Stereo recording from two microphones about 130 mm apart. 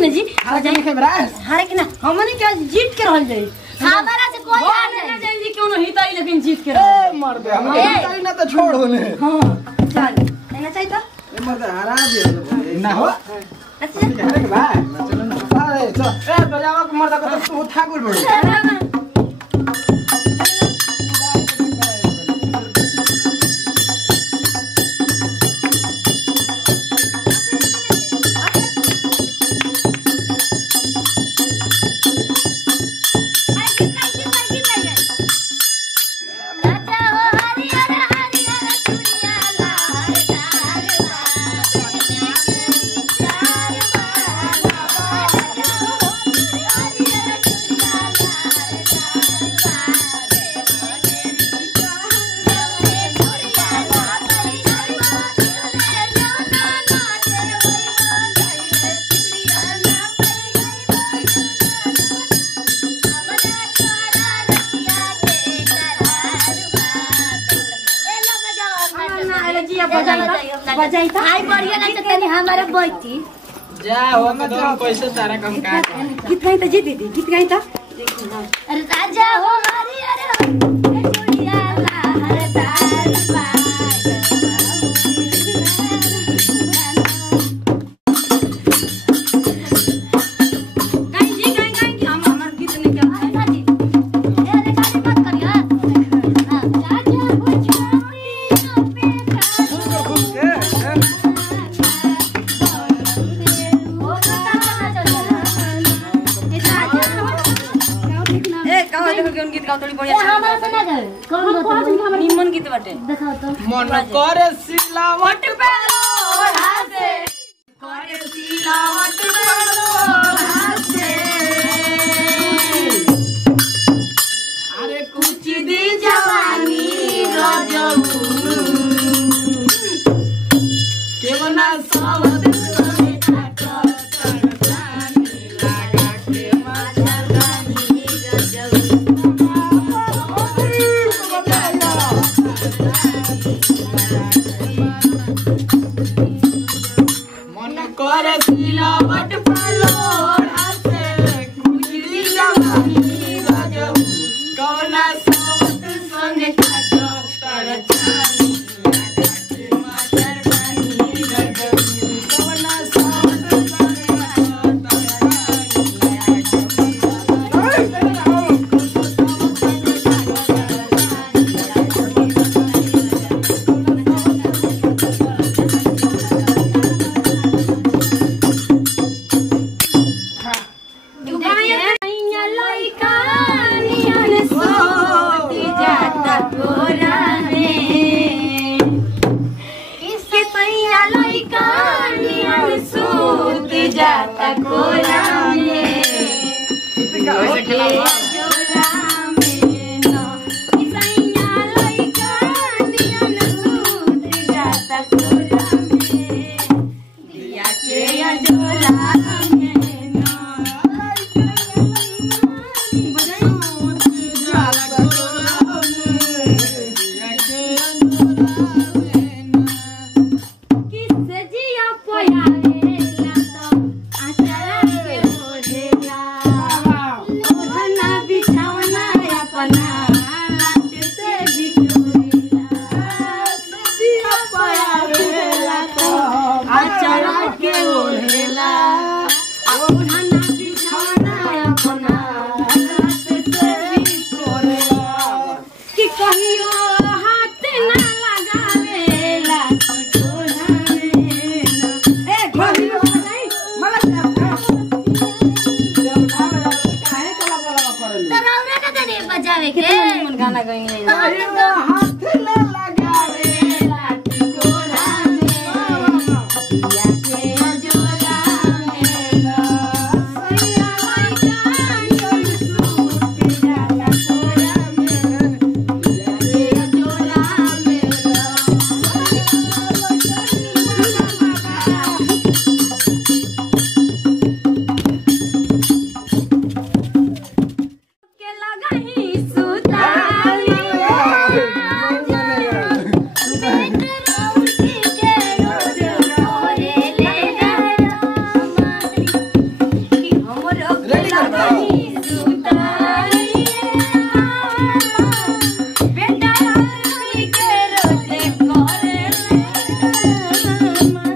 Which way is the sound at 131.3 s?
5° right (ahead or behind).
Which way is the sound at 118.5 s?
Centre (ahead or behind).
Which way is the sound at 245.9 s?
5° left (ahead or behind).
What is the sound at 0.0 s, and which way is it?
Speech, 5° right (ahead or behind).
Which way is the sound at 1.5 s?
5° left (ahead or behind).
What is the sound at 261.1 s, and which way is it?
Music, 5° left (ahead or behind).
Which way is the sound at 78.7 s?
5° left (ahead or behind).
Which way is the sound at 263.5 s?
Centre (ahead or behind).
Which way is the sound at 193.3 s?
Centre (ahead or behind).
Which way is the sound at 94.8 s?
Centre (ahead or behind).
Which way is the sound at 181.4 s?
Centre (ahead or behind).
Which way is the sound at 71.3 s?
5° right (ahead or behind).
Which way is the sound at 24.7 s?
Centre (ahead or behind).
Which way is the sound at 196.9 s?
5° right (ahead or behind).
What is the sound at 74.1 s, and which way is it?
Speech, centre (ahead or behind).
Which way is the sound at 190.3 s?
5° left (ahead or behind).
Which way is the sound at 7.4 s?
10° left (ahead or behind).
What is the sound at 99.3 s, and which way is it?
Music, centre (ahead or behind).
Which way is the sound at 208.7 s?
Centre (ahead or behind).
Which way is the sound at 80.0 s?
5° left (ahead or behind).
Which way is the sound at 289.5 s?
5° right (ahead or behind).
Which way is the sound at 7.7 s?
5° right (ahead or behind).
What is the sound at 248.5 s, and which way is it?
Music, centre (ahead or behind).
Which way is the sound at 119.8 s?
Centre (ahead or behind).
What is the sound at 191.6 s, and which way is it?
Child singing, centre (ahead or behind).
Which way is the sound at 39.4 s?
Centre (ahead or behind).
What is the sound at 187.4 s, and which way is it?
Music, 10° right (ahead or behind).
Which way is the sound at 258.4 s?
Centre (ahead or behind).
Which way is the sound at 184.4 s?
Centre (ahead or behind).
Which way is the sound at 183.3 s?
Centre (ahead or behind).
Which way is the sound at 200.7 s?
Centre (ahead or behind).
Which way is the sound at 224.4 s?
Centre (ahead or behind).